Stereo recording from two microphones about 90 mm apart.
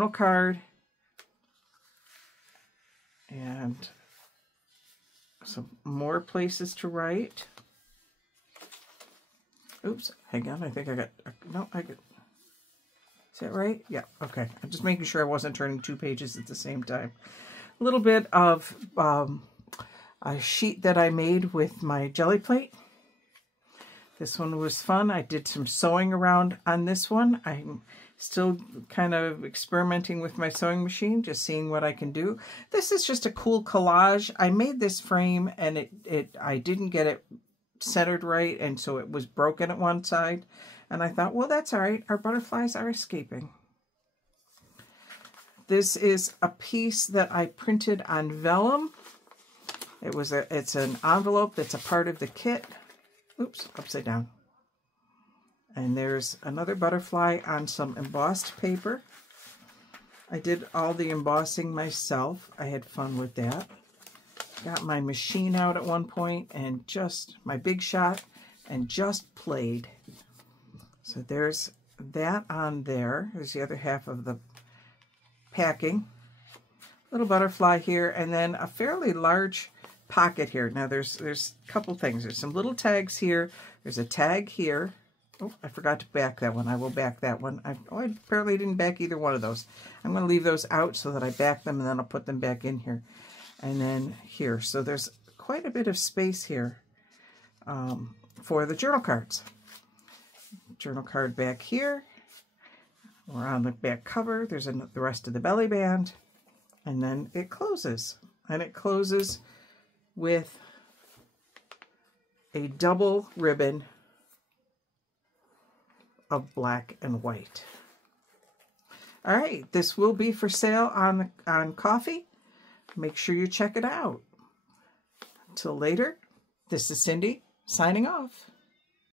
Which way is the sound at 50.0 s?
35° left (ahead or behind).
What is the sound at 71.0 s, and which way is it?
Speech, 35° left (ahead or behind).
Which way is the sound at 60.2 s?
40° left (ahead or behind).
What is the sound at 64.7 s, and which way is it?
Speech, 45° left (ahead or behind).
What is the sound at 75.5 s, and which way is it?
Speech, 40° left (ahead or behind).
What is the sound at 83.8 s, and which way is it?
Speech, 30° left (ahead or behind).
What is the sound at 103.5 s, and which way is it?
Speech, 25° left (ahead or behind).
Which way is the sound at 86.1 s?
30° left (ahead or behind).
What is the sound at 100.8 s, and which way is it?
Speech, 45° left (ahead or behind).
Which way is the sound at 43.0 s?
20° left (ahead or behind).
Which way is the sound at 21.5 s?
40° left (ahead or behind).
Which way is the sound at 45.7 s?
40° left (ahead or behind).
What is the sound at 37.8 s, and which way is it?
Speech, 40° left (ahead or behind).